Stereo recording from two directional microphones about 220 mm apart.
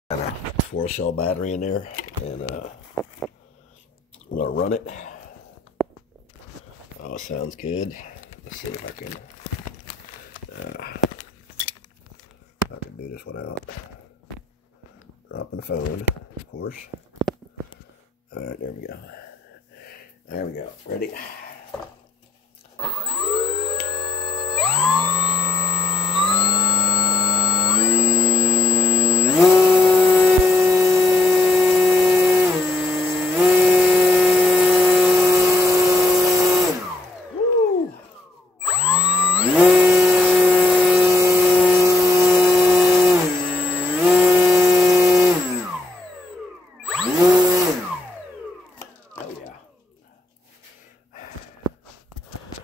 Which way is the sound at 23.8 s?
Centre (ahead or behind).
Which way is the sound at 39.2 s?
Centre (ahead or behind).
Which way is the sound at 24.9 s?
Centre (ahead or behind).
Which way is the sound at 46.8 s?
Centre (ahead or behind).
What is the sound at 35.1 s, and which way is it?
Helicopter, 10° right (ahead or behind).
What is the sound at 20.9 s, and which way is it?
Speech, 40° left (ahead or behind).